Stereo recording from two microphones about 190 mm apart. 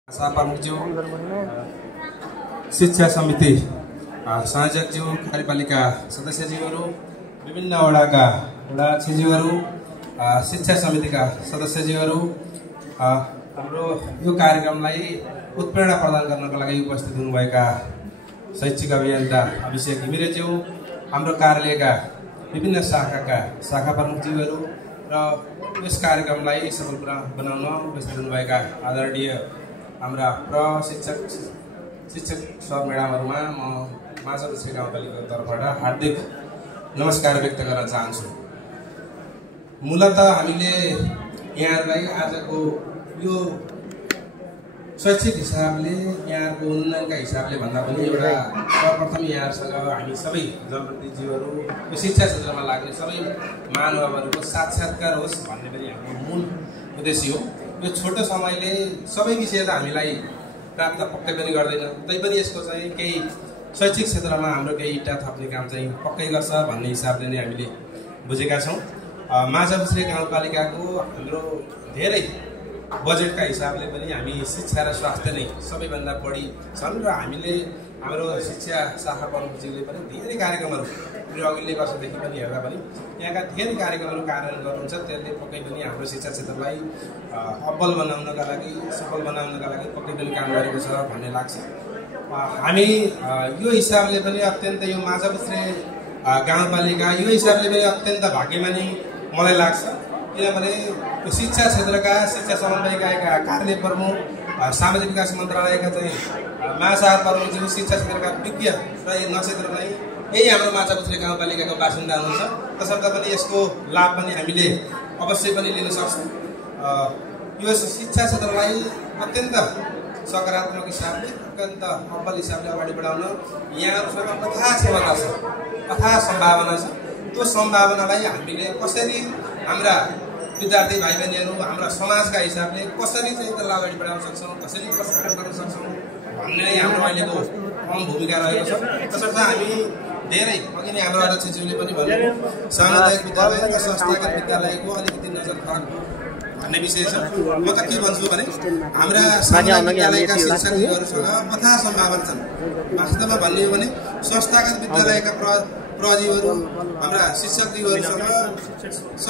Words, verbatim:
Masa Pamuju शिक्षा समिति संयोजकज्यू कार्यपालिका सदस्यज्यूहरू विभिन्न वडाका वडा अध्यक्षज्यूहरू शिक्षा समितिका सदस्यज्यूहरू हाम्रो यो कार्यक्रमलाई उत्प्रेरणा प्रदान गर्नको लागि उपस्थित हुनुभएका शैक्षिक अभियन्ता अभिषेक घिमिरेज्यू, हाम्रो कार्यालयका विभिन्न शाखाका शाखा प्रमुखज्यूहरू र यस कार्यक्रमलाई सफल बनाउन उपस्थित हुनुभएका आदरणीय हाम्रा प्रशिक्षक शिक्षक सर म्याडमहरुमा म माझरछी गाउँपालिकाको तर्फबाट हार्दिक नमस्कार व्यक्त गर्न चाहन्छु। मूलतः हामीले यहाँहरुलाई आजको यो शैक्षिक हिसाबले यहाँहरुको उन्नयनका हिसाबले भन्दा पनि एउटा सर्वप्रथम यहाँहरुसँग हामी सबै जनप्रतिनिधिहरू यो शिक्षा क्षेत्रमा लाग्ने सबै मानवहरूको साक्षात्कार होस् भन्ने पनि हाम्रो मूल उद्देश्य हो। यो छोटो समयले सबै विषय त हामीलाई प्राप्त पक्कै पनि गर्दैन, तैपनि यसको चाहिँ केही शैक्षिक क्षेत्रमा हाम्रो केही इट्टा थप्ने काम चाहिँ पक्कै गर्छ भन्ने हिसाबले नै हामीले बुझेका छौँ। माझरछी गाउँपालिकाको हाम्रो धेरै बजेटका हिसाबले पनि हामी शिक्षा र स्वास्थ्य नै सबैभन्दा बढी छन् र हामीले हाम्रो शिक्षा शाखा प्रमुखज्यूले पनि धेरै कार्यक्रमहरू यो अघिल्लो वर्षदेखि पनि हेर्दा पनि यहाँका धेरै कार्यक्रमहरू कार्यान्वयन गर्नुहुन्छ। त्यसले पक्कै पनि हाम्रो शिक्षा क्षेत्रलाई अब्बल बनाउनका लागि सफल बनाउनका लागि पक्कै पनि काम गरेको छ भन्ने लाग्छ। हामी यो हिसाबले पनि अत्यन्त यो माझरछी गाउँपालिका यो हिसाबले पनि अत्यन्त भाग्यमानी मलाई लाग्छ, किनभने शिक्षा क्षेत्रका शिक्षा समन्वयका कार्य प्रमुख सामाजिक विकास मन्त्रालयका चाहिँ महासहायक प्रमुखज्यू शिक्षा क्षेत्रका विज्ञ र यो नक्षत्र नै यही हाम्रो माझरछी गाउँपालिकाको बासिन्दा हुनुहुन्छ। तसर्थ पनि यसको लाभ पनि हामीले अवश्य पनि लिन सक्छौँ। यो शिक्षा क्षेत्रलाई अत्यन्त सकारात्मक हिसाबले अत्यन्त अब्बल हिसाबले अगाडि बढाउन यहाँहरूसँग अथाह क्षमता छ, अथाह सम्भावना छ। त्यो सम्भावनालाई हामीले कसरी हाम्रा विद्यार्थी भाइ बहिनीहरू हाम्रा समाजका हिसाबले कसरी चाहिँ त्यसलाई अगाडि बढाउन सक्छौँ, कसरी प्रसारण गर्न सक्छौँ भन्ने नै हाम्रो अहिलेको अहम भूमिका रहेको छ। तसर्थ हामी धेरै अघि नै हाम्रो अध्यक्षज्यूले पनि भन्नु सामुदायिक विद्यालय र संस्थागत विद्यालयको अलिकति नजर फरक भन्ने विषय छ। म त के भन्छु भने हाम्रा सामुदायिक विद्यालयका शिक्षकहरूसँग अथाह सम्भावना छन्। वास्तवमा भन्ने हो भने संस्थागत विद्यालयका प्रजीहरू हाम्रा शिक्षकज्यूहरूसँग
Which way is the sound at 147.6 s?
50° left (ahead or behind).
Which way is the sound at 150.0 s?
50° left (ahead or behind).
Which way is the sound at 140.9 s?
50° left (ahead or behind).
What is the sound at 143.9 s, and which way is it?
A man's voice, 45° left (ahead or behind).